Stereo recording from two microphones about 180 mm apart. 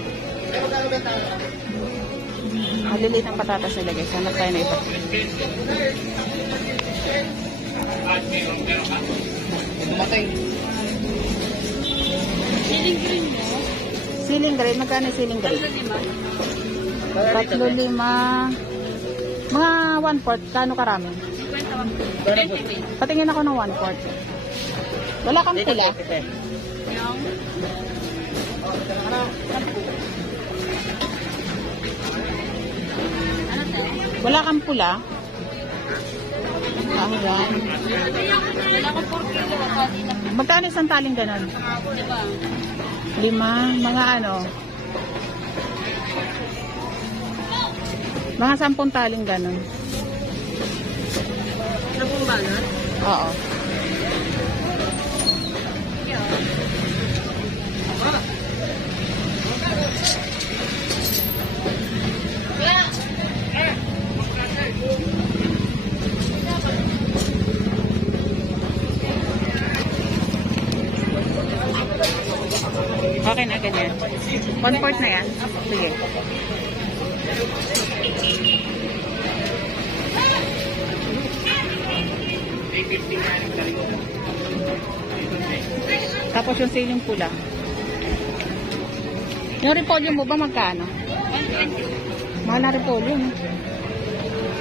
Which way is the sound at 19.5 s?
15° right (ahead or behind).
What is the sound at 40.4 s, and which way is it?
A woman's voice, 20° right (ahead or behind).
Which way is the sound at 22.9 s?
10° right (ahead or behind).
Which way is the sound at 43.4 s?
20° right (ahead or behind).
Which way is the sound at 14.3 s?
15° right (ahead or behind).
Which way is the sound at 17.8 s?
10° right (ahead or behind).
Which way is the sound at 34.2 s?
15° right (ahead or behind).